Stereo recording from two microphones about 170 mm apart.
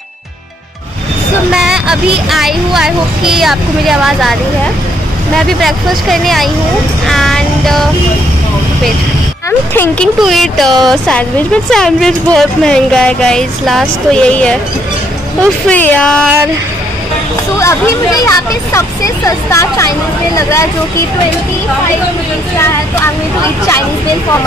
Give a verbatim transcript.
तो मैं अभी आई हूँ, आई होप कि आपको मेरी आवाज़ आ रही है। मैं अभी ब्रेकफास्ट करने आई हूँ and wait I am thinking to eat sandwich, but sandwich बहुत महंगा है गाइस। लास्ट तो यही है, उफ यार। सो so, अभी मुझे यहाँ पे सबसे सस्ता चाइनीज़ मेल लग रहा है जो कि ट्वेंटी फाइव रुपीज़ का है। तो I am going to eat Chinese mail for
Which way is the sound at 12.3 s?
5° left (ahead or behind).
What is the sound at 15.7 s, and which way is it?
Speech, 10° left (ahead or behind).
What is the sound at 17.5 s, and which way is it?
Speech, 20° left (ahead or behind).